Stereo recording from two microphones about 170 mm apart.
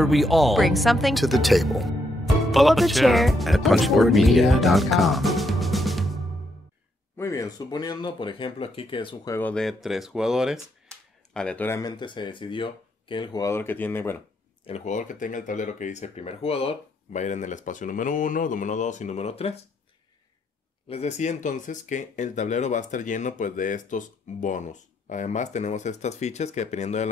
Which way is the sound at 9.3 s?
10° left (ahead or behind).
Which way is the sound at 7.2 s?
15° left (ahead or behind).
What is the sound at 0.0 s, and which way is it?
Speech, centre (ahead or behind).